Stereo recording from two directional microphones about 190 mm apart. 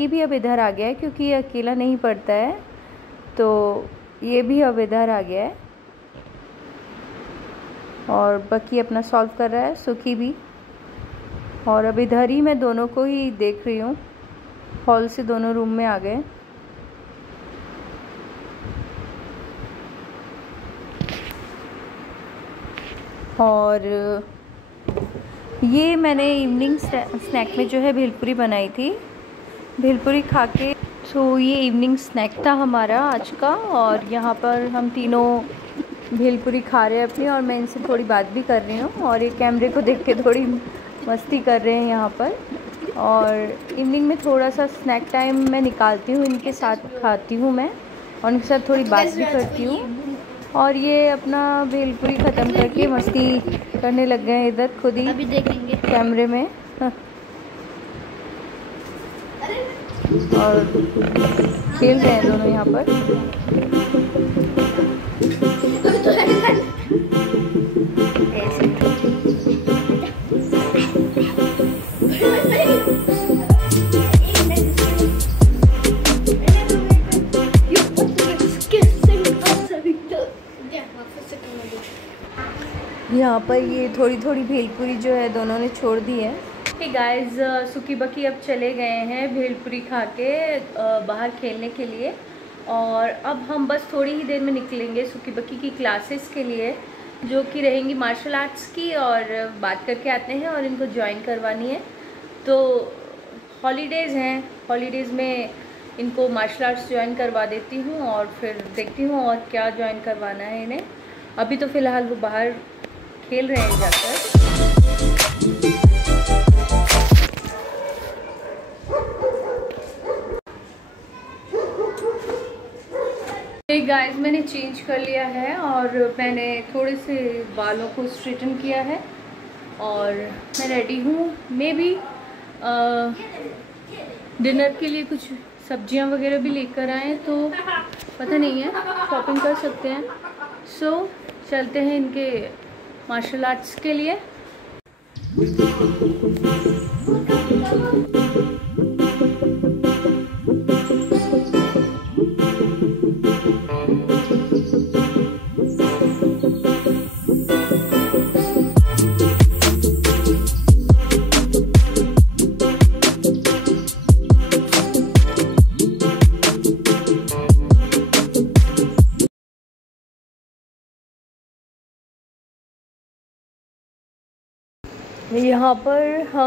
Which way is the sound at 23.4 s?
25° left (ahead or behind).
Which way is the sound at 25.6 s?
15° left (ahead or behind).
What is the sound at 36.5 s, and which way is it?
A woman's voice, 20° left (ahead or behind).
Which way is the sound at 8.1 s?
15° left (ahead or behind).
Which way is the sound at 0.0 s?
10° left (ahead or behind).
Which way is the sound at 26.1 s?
35° left (ahead or behind).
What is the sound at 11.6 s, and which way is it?
A woman's voice, 10° left (ahead or behind).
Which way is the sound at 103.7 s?
5° left (ahead or behind).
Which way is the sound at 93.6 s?
5° left (ahead or behind).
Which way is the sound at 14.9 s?
10° left (ahead or behind).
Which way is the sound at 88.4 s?
5° left (ahead or behind).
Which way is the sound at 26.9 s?
5° left (ahead or behind).